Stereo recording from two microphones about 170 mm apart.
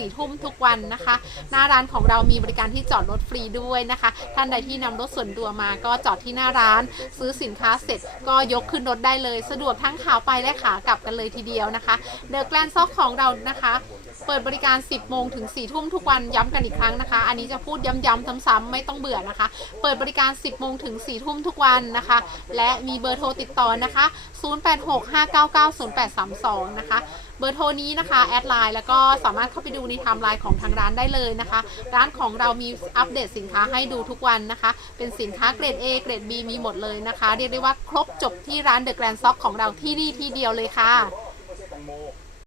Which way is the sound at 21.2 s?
20° right (ahead or behind).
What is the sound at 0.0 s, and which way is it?
A woman's voice, 25° right (ahead or behind).